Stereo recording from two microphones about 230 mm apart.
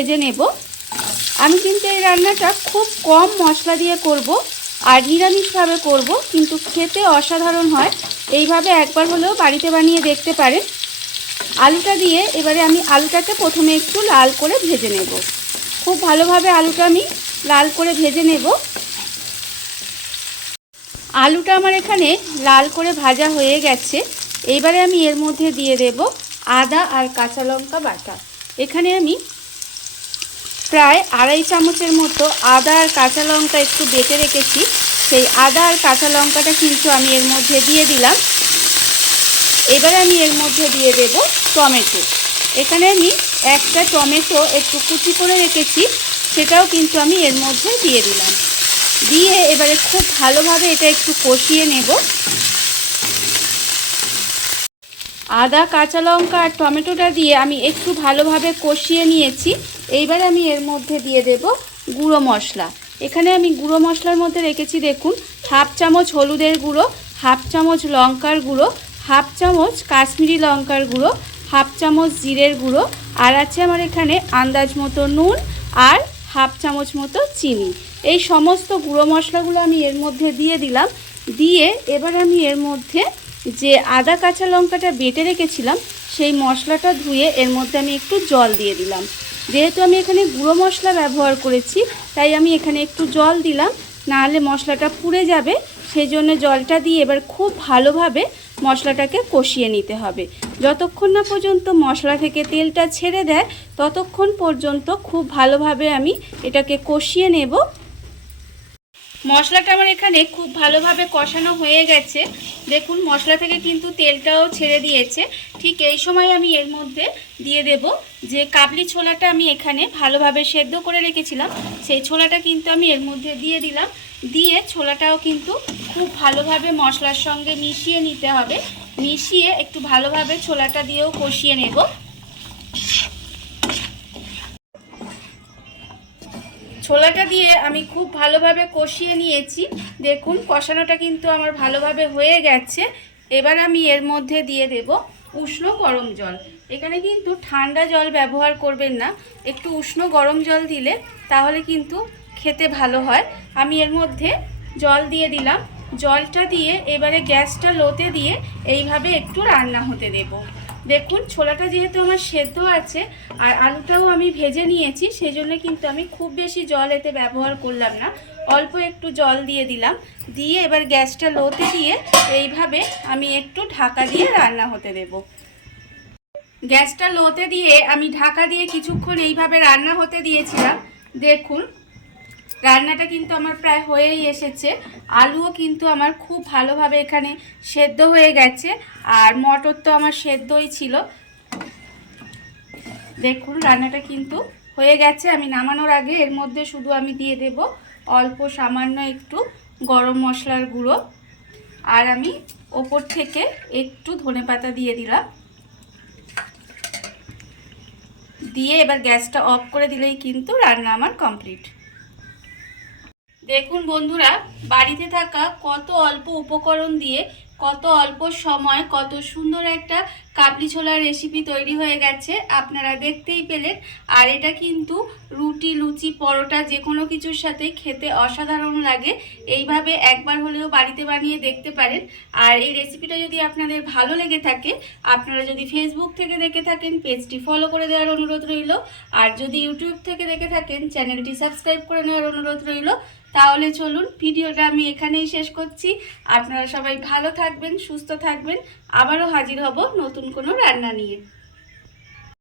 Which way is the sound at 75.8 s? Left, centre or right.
Centre.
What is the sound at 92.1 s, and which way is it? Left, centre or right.
Speech, centre.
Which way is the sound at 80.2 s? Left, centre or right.
Centre.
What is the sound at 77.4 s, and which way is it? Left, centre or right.
A woman's voice, centre.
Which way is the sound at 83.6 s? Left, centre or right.
Centre.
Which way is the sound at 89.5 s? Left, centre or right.
Centre.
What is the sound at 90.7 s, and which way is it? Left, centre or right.
Speech, centre.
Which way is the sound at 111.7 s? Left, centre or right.
Left.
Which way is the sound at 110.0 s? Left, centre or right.
Left.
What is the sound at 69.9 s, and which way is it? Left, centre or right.
Speech, centre.